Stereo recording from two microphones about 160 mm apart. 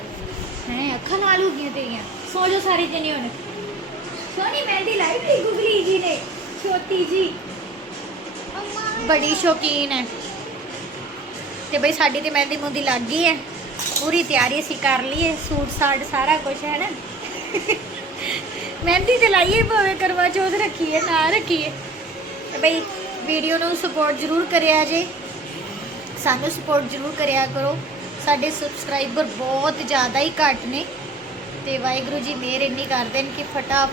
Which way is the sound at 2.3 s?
40° right (ahead or behind).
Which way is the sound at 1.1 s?
45° right (ahead or behind).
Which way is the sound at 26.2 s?
15° right (ahead or behind).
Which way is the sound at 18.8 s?
5° right (ahead or behind).